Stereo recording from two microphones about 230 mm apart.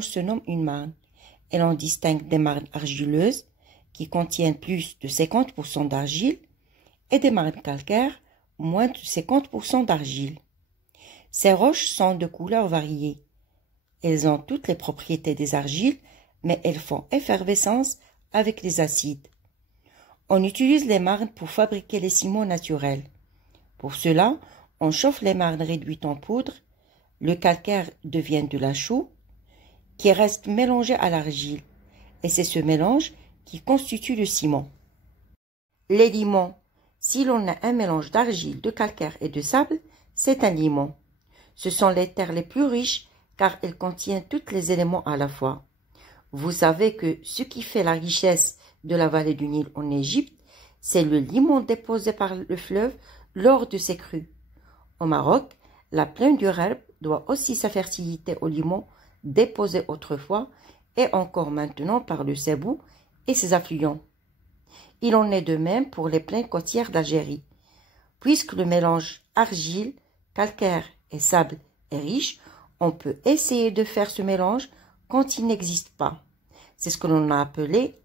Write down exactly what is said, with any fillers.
se nomme une marne. Elle en distingue des marnes argileuses qui contiennent plus de cinquante pour cent d'argile et des marnes calcaires ou moins de cinquante pour cent d'argile. Ces roches sont de couleurs variées. Elles ont toutes les propriétés des argiles, mais elles font effervescence avec les acides. On utilise les marnes pour fabriquer les ciments naturels. Pour cela, on chauffe les marnes réduites en poudre, le calcaire devient de la chaux, qui reste mélangé à l'argile, et c'est ce mélange qui constitue le ciment. Les limons. Si l'on a un mélange d'argile, de calcaire et de sable, c'est un limon. Ce sont les terres les plus riches car elles contiennent tous les éléments à la fois. Vous savez que ce qui fait la richesse de la vallée du Nil en Égypte, c'est le limon déposé par le fleuve lors de ses crues. Au Maroc, la plaine du Rerb doit aussi sa fertilité au limon déposé autrefois et encore maintenant par le Sebou et ses affluents. Il en est de même pour les plaines côtières d'Algérie. Puisque le mélange argile, calcaire et sable est riche, on peut essayer de faire ce mélange quand il n'existe pas. C'est ce que l'on a appelé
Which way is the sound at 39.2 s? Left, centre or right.
Centre.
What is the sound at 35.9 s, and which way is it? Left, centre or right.
A woman's voice, right.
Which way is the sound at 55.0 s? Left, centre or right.
Right.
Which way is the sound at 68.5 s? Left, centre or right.
Right.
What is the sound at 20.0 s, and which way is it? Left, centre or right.
A woman's voice, right.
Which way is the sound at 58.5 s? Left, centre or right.
Right.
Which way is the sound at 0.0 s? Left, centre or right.
Right.